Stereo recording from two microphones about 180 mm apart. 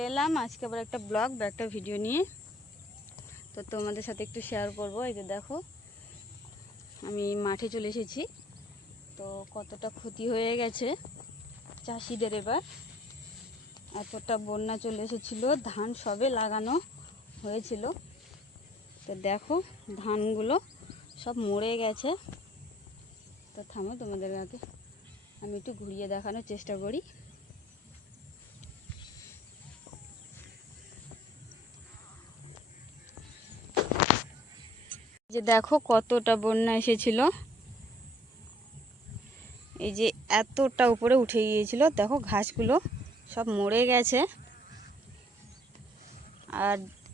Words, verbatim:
এলাম আজকে আবার একটা ব্লগ বা একটা ভিডিও নিয়ে। তো তোমাদের সাথে একটু শেয়ার করব। এই যে দেখো আমি মাঠে চলে এসেছি, তো কতটা ক্ষতি হয়ে গেছে চাষিদের। এবার এতটা বন্যা চলে এসেছিলো, ধান সবে লাগানো হয়েছিল, তো দেখো ধানগুলো সব মরে গেছে। তো থামো তোমাদের আগে আমি একটু ঘুরিয়ে দেখানোর চেষ্টা করি। যে দেখো কতটা বন্যা এসেছিল, এই যে এতটা উপরে উঠে গিয়েছিল, দেখো ঘাসগুলো সব মরে গেছে। আর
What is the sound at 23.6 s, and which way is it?
Speech, 40° left (ahead or behind).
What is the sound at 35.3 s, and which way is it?
Speech, 15° left (ahead or behind).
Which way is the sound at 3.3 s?
15° left (ahead or behind).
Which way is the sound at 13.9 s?
40° left (ahead or behind).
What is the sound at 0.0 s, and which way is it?
Speech, centre (ahead or behind).